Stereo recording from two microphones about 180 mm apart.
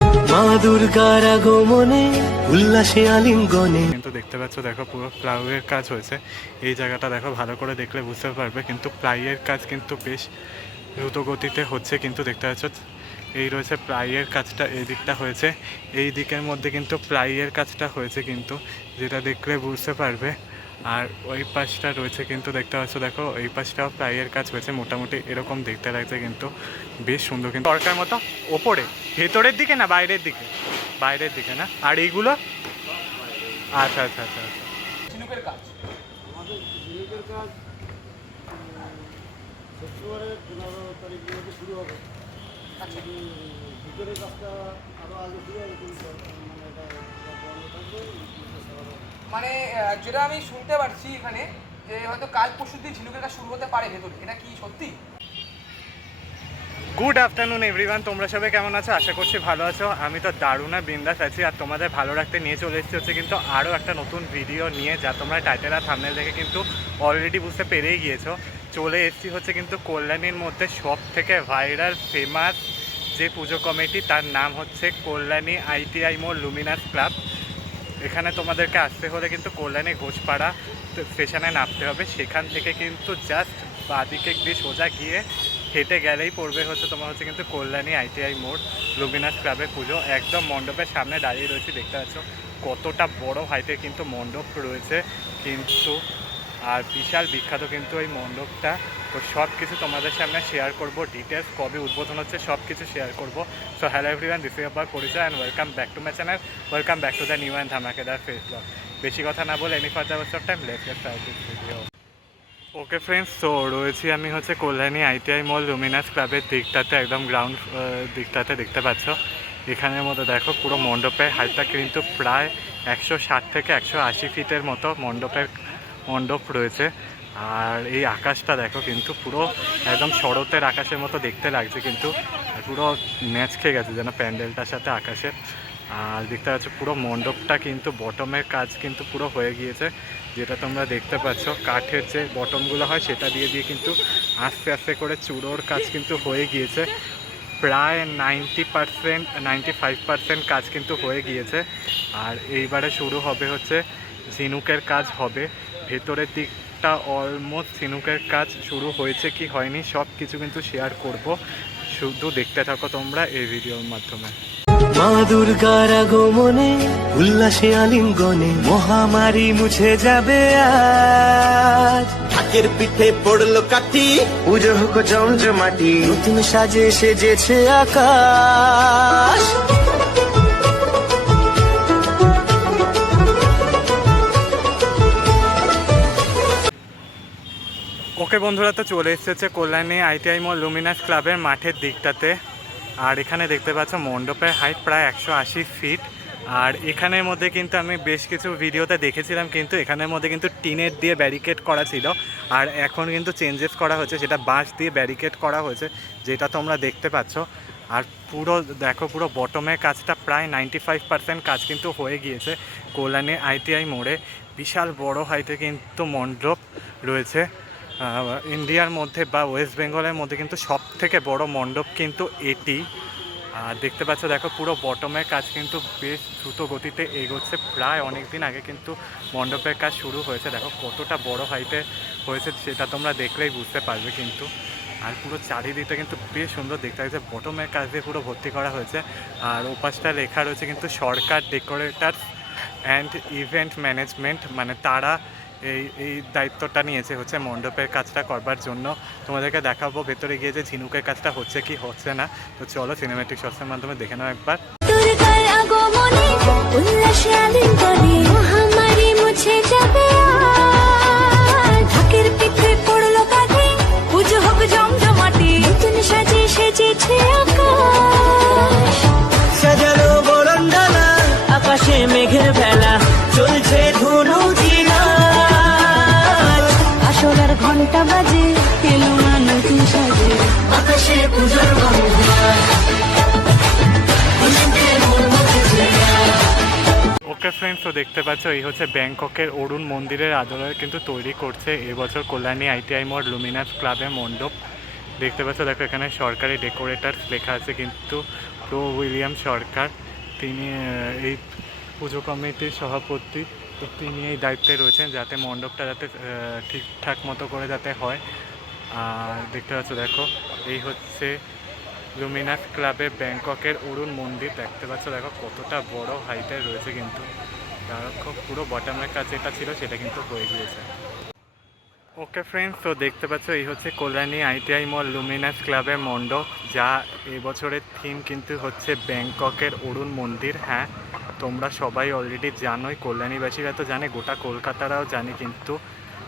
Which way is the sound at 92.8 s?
5° right (ahead or behind).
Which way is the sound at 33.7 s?
5° right (ahead or behind).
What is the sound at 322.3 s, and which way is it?
Speech, 5° right (ahead or behind).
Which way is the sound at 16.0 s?
15° right (ahead or behind).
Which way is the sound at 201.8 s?
10° right (ahead or behind).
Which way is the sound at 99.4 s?
5° right (ahead or behind).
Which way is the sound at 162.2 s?
10° right (ahead or behind).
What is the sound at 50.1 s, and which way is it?
Speech, 10° right (ahead or behind).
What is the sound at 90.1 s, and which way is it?
Speech, 5° right (ahead or behind).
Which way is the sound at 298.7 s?
10° left (ahead or behind).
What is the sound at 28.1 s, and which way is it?
Speech, centre (ahead or behind).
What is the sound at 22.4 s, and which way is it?
Speech, 10° right (ahead or behind).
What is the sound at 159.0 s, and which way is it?
Music, 5° right (ahead or behind).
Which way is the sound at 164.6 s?
Centre (ahead or behind).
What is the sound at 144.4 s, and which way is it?
Speech, 5° right (ahead or behind).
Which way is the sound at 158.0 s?
10° right (ahead or behind).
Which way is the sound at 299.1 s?
5° right (ahead or behind).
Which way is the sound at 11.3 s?
Centre (ahead or behind).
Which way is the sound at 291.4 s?
5° right (ahead or behind).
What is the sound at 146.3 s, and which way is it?
Speech, 10° right (ahead or behind).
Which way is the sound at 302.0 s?
25° right (ahead or behind).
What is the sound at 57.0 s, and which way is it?
Speech, 10° right (ahead or behind).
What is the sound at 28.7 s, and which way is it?
Speech, 15° right (ahead or behind).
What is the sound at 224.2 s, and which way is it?
Speech, 5° right (ahead or behind).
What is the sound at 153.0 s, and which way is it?
Speech, 5° left (ahead or behind).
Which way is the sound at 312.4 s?
5° right (ahead or behind).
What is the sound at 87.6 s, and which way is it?
Speech, 5° right (ahead or behind).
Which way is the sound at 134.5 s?
10° right (ahead or behind).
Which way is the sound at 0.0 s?
Centre (ahead or behind).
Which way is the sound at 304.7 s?
10° right (ahead or behind).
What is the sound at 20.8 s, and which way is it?
Music, 5° right (ahead or behind).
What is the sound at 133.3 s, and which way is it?
Speech, 10° right (ahead or behind).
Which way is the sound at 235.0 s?
10° right (ahead or behind).